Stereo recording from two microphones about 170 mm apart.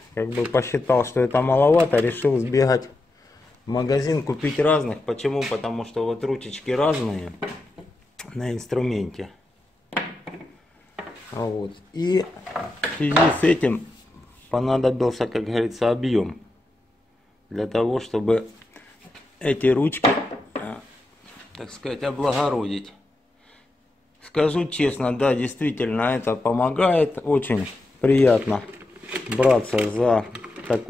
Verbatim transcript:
как бы посчитал, что это маловато, решил сбегать в магазин, купить разных. Почему? Потому что вот ручечки разные на инструменте. Вот. И в связи с этим понадобился, как говорится, объем для того, чтобы эти ручки, так сказать, облагородить. Скажу честно, да, действительно это помогает. Очень приятно браться за такую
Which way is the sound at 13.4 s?
10° left (ahead or behind).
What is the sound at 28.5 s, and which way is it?
Speech, 5° right (ahead or behind).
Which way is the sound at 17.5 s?
Centre (ahead or behind).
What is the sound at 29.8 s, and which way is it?
Speech, 5° left (ahead or behind).